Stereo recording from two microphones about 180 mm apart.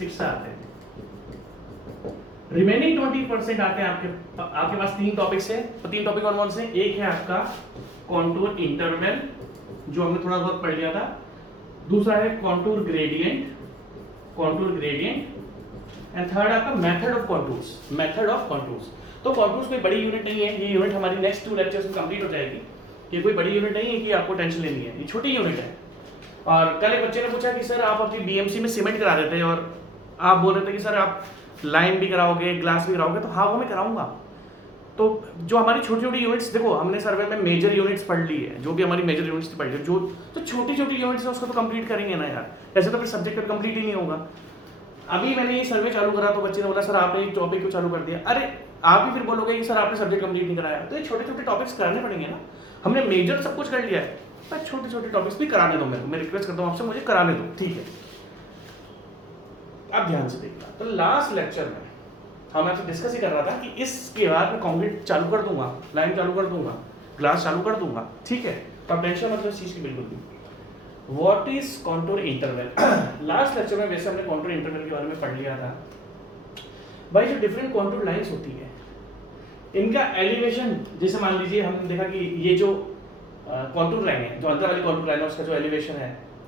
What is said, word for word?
Six आते हैं, remaining twenty percent आते हैं आपके आपके पास तीन टॉपिक्स है। तो तीन टॉपिक कौन कौन से? एक है आपका कॉन्टूर इंटरवल जो हमने थोड़ा बहुत पढ़ लिया था, दूसरा है contour gradient contour gradient and third आपका method of contours method of contours. तो कॉन्टूर्स कोई बड़ी यूनिट नहीं है, ये यूनिट हमारी नेक्स्ट टू लेक्चर्स में कंप्लीट हो जाएगी। ये कोई बड़ी यूनिट नहीं है कि आपको टेंशन लेनी है, ये छोटी यूनिट है। और कल एक बच्चे ने पूछा कि सर आप अपनी बीएमसी में सीमेंट करा देते हैं और आप बोल रहे थे कि सर आप लाइम भी कराओगे, ग्लास भी कराओगे। तो हाँ, वो मैं कराऊंगा। तो जो हमारी छोटी छोटी यूनिट्स, देखो हमने सर्वे में मेजर यूनिट्स पढ़ ली है, जो भी हमारी मेजर यूनिट्स पढ़ ली है, जो तो छोटी छोटी यूनिट्स है उसको तो कंप्लीट करेंगे ना यार, ऐसे तो फिर सब्जेक्ट कंप्लीट ही नहीं होगा। अभी मैंने ये सर्वे चालू करा तो बच्चे ने बोला सर आपने एक टॉपिक क्यों चालू कर दिया। अरे आप ही फिर बोलोगे कि सर आपने सब्जेक्ट कंप्लीट नहीं कराया। तो ये छोटे छोटे टॉपिक्स कराने पड़ेंगे ना, हमने मेजर सब कुछ कर लिया है, पर छोटे छोटे टॉपिक्स भी कराने दो मेरे को। मैं रिक्वेस्ट करता हूँ आपसे, मुझे कराने दो, ठीक है। अब ध्यान से देखना, तो लास्ट लेक्चर में हम आपसे डिस्कस ही कर रहा था कि इसके बाद मैं कंक्रीट चालू कर दूंगा, लाइन चालू कर दूंगा, ग्लास चालू कर दूंगा, ठीक है। अब टेंशन मतलब इस चीज की बिल्कुल भी। What is contour interval? Last lecture में वैसे हमने कॉन्टूर इंटरवल के बारे में पढ़ लिया था। भाई जो डिफरेंट कॉन्टूर लाइंस होती है, इनका एलिवेशन, जैसे मान लीजिए हमने देखा कि ये जो कॉन्टूर लाइन है, जो अंदर वाली कॉन्टूर लाइन है, उसका जो एलिवेशन है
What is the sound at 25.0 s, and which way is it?
A man's voice, 25° left (ahead or behind).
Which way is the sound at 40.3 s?
25° left (ahead or behind).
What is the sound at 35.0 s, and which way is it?
A man's voice, 10° left (ahead or behind).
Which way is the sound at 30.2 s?
10° left (ahead or behind).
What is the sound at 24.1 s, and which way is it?
Speech, 15° right (ahead or behind).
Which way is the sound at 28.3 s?
5° left (ahead or behind).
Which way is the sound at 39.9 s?
15° left (ahead or behind).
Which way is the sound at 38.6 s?
Centre (ahead or behind).